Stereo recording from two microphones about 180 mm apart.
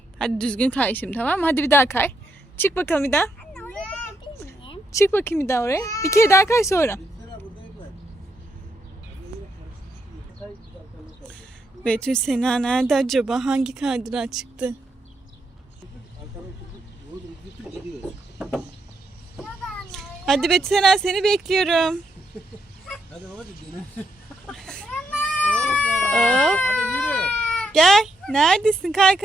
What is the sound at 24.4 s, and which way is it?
Baby cry, 5° left (ahead or behind).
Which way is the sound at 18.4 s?
Centre (ahead or behind).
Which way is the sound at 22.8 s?
5° left (ahead or behind).